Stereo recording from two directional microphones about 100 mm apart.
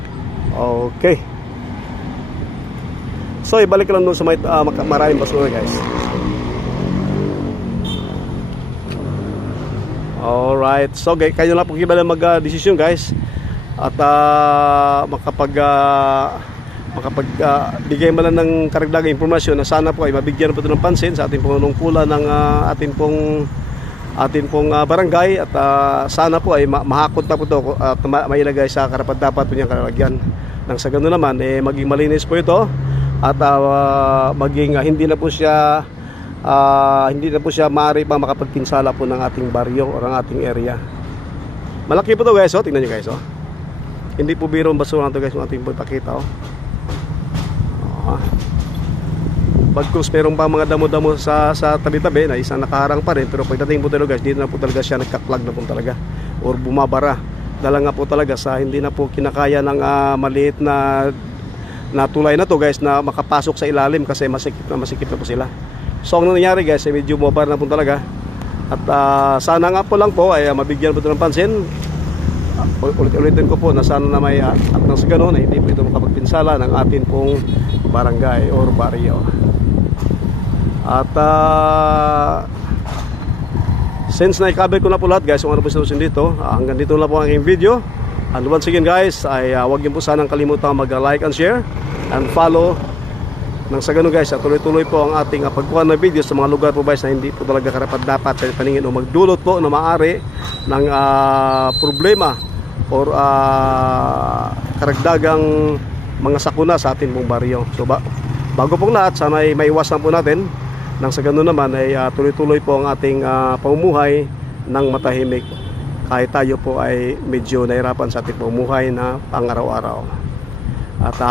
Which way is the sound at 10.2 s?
5° right (ahead or behind).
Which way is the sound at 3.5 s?
20° right (ahead or behind).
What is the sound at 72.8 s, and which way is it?
Speech, 10° right (ahead or behind).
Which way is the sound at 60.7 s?
5° right (ahead or behind).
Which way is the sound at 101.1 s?
5° right (ahead or behind).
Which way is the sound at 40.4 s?
15° right (ahead or behind).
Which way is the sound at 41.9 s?
5° right (ahead or behind).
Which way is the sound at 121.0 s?
10° right (ahead or behind).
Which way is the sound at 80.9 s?
10° right (ahead or behind).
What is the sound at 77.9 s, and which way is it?
Speech, 15° right (ahead or behind).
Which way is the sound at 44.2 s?
Centre (ahead or behind).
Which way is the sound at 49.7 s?
Centre (ahead or behind).